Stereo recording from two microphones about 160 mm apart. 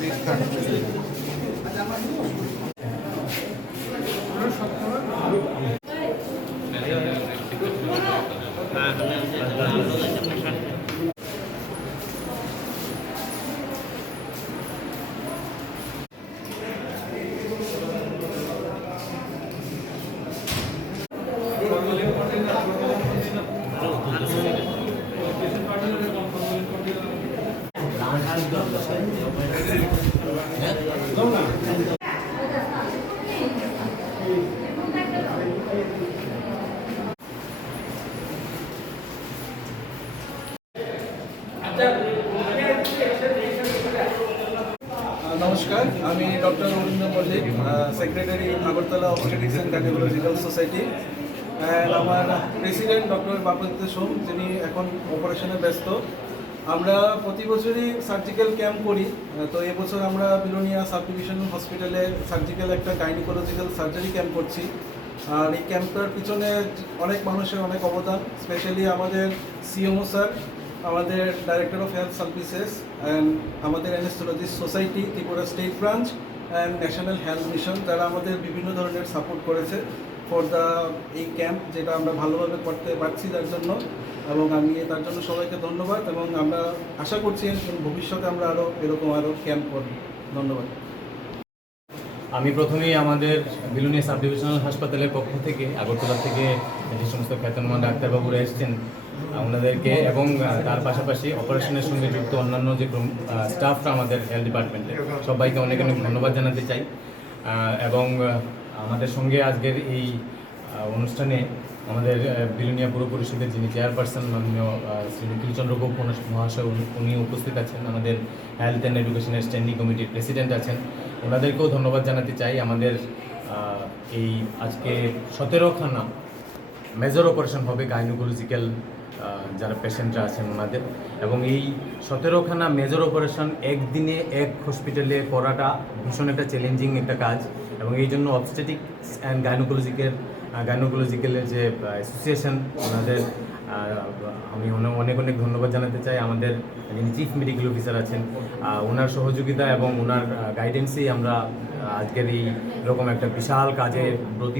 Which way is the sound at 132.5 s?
10° right (ahead or behind).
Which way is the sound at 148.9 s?
10° right (ahead or behind).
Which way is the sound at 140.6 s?
20° right (ahead or behind).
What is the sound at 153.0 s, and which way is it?
Speech, 15° right (ahead or behind).